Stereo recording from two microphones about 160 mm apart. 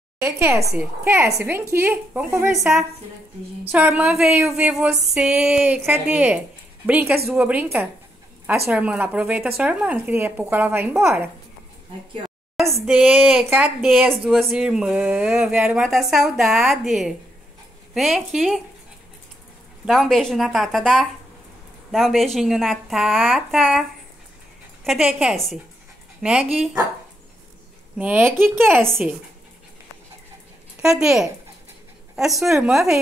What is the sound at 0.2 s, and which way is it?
A woman's voice, 15° right (ahead or behind).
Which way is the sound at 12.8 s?
5° right (ahead or behind).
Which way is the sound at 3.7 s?
10° right (ahead or behind).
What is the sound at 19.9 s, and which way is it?
Speech, centre (ahead or behind).